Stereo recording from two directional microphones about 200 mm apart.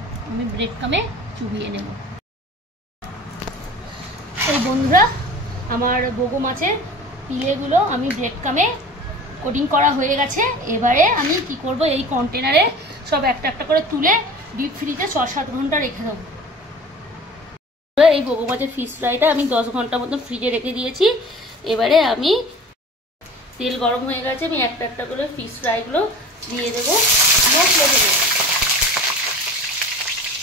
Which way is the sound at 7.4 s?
35° right (ahead or behind).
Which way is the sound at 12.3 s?
55° right (ahead or behind).